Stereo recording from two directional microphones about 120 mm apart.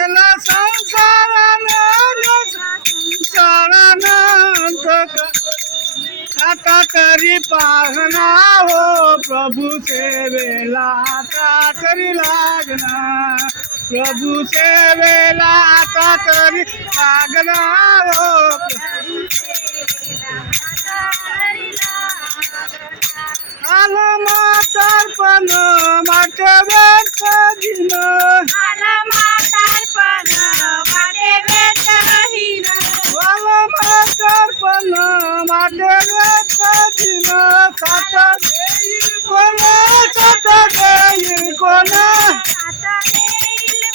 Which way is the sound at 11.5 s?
50° right (ahead or behind).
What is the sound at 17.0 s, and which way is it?
Music, 50° right (ahead or behind).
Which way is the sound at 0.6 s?
40° right (ahead or behind).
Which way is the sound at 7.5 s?
45° right (ahead or behind).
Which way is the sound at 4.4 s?
40° right (ahead or behind).